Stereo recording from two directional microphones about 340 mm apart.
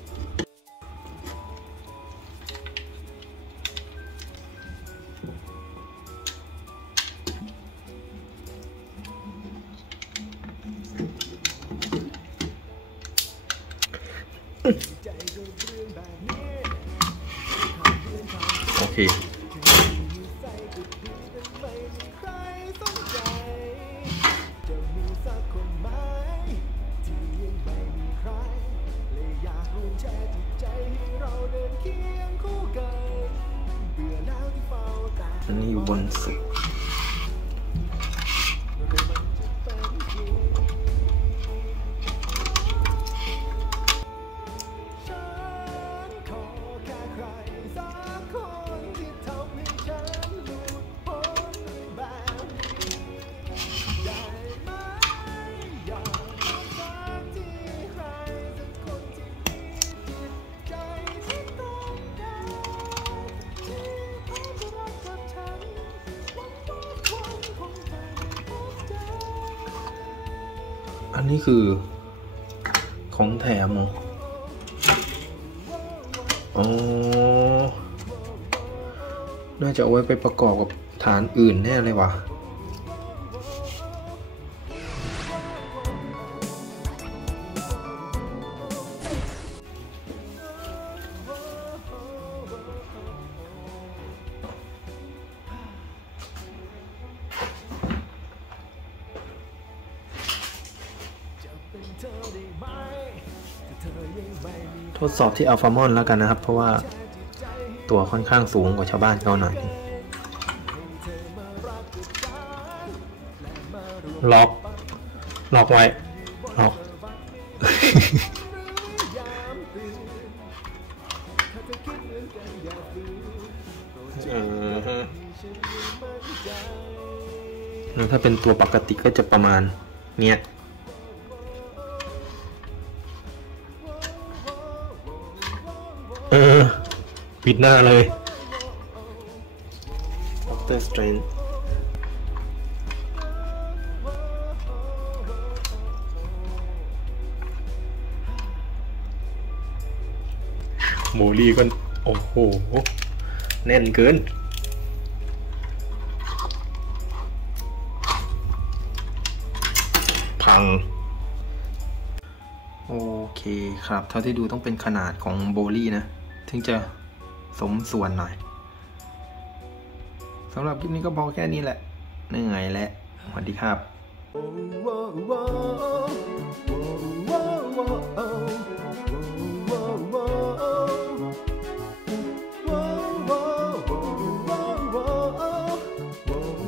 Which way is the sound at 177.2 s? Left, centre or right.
Centre.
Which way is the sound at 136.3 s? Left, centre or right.
Centre.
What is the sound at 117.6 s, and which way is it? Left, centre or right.
Music, right.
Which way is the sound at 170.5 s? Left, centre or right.
Centre.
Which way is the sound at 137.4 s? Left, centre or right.
Right.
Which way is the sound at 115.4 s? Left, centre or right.
Right.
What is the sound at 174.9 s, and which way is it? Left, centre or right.
Music, centre.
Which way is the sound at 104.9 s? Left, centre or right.
Centre.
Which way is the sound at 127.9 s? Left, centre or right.
Right.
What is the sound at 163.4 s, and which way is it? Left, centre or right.
Speech, centre.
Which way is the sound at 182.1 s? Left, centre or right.
Centre.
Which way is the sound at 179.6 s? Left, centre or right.
Centre.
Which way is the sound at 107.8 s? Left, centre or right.
Centre.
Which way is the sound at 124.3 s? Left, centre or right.
Centre.